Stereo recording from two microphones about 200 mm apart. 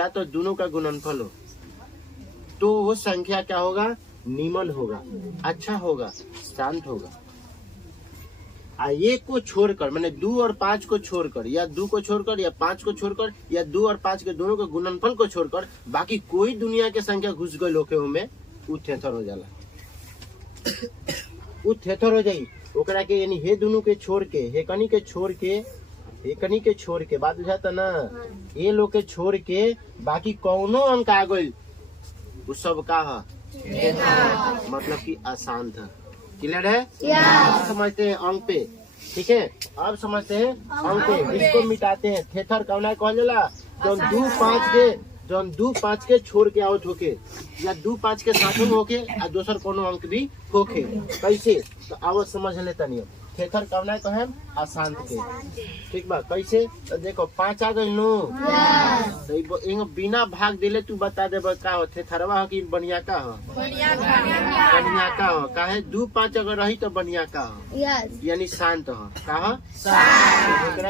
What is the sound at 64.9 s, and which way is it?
Speech, 10° left (ahead or behind).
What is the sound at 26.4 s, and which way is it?
Speech, 10° left (ahead or behind).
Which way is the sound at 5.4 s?
10° left (ahead or behind).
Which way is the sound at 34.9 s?
10° left (ahead or behind).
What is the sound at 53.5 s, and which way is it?
Speech, 15° left (ahead or behind).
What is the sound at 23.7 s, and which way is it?
Speech, 10° left (ahead or behind).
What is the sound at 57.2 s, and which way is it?
Speech, 15° left (ahead or behind).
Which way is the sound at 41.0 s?
40° right (ahead or behind).